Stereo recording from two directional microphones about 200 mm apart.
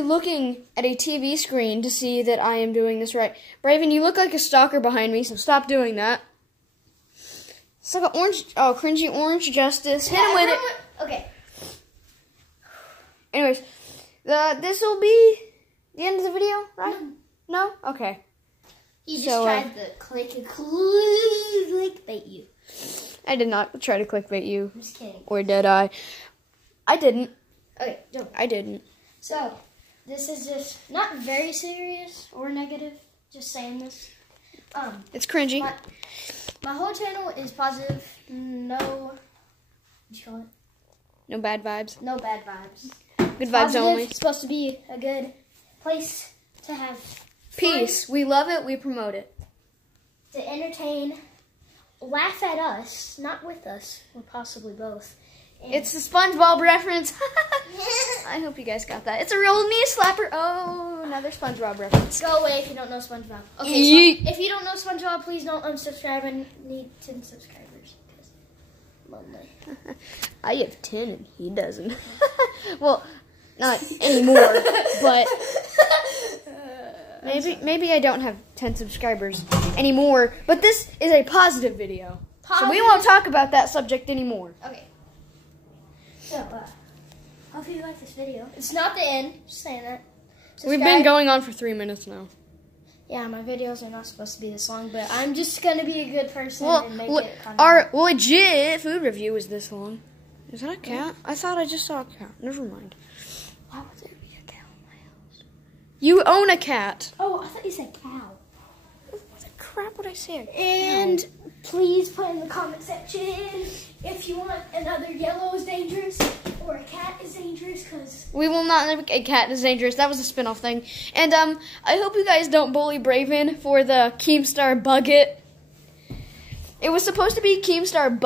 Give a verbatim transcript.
looking at a T V screen to see that I am doing this right. Braven, you look like a stalker behind me, so stop doing that. It's like an orange, oh, cringy orange justice. Hit him with it. Okay. Anyways, the, this will be the end of the video, right? Mm. No? Okay. He just so, tried uh, to click clickbait you. I did not try to clickbait you. I'm just kidding. Or did I? I didn't. Okay, no. I didn't. So, this is just not very serious or negative. Just saying this. Um, it's cringy. My, my whole channel is positive. No. What you call it? No bad vibes. No bad vibes. Good it's vibes positive. Only. It's supposed to be a good place to have peace. Fun, we love it. We promote it. To entertain, laugh at us, not with us, or possibly both. And it's the SpongeBob reference. I hope you guys got that. It's a real knee slapper. Oh, another SpongeBob reference. Go away if you don't know SpongeBob. Okay, so if you don't know SpongeBob, please don't unsubscribe. I need ten subscribers. Lonely. I have ten and he doesn't. Well, not anymore, but maybe maybe I don't have ten subscribers anymore. But this is a positive video, positive. So we won't talk about that subject anymore. Okay. So, uh, hope you like this video. It's not the end. Just saying that. Subscribe. We've been going on for three minutes now. Yeah, my videos are not supposed to be this long, but I'm just gonna be a good person well, and make le it content. Our legit food review is this long. Is that a cat? I thought I just saw a cat. Never mind. Why would there be a cow in my house? You own a cat. Oh, I thought you said cow. What the crap would I say? And please put in the comment section if you want another yellow is dangerous or a cat is dangerous, because we will not make a cat is dangerous. That was a spin-off thing. And um, I hope you guys don't bully Braven for the Keemstar Bucket. It was supposed to be Keemstar Bucket.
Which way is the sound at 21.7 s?
25° left (ahead or behind).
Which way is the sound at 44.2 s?
25° left (ahead or behind).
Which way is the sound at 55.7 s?
5° left (ahead or behind).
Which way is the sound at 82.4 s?
15° right (ahead or behind).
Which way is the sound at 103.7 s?
15° left (ahead or behind).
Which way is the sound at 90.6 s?
5° right (ahead or behind).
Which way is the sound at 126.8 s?
5° left (ahead or behind).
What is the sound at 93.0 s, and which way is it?
A woman's voice, 20° left (ahead or behind).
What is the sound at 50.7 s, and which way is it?
A child's voice, 10° left (ahead or behind).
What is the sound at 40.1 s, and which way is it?
A woman's voice, 15° left (ahead or behind).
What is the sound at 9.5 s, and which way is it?
A woman's voice, 10° left (ahead or behind).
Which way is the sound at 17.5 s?
10° left (ahead or behind).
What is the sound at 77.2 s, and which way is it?
A woman's voice, 15° left (ahead or behind).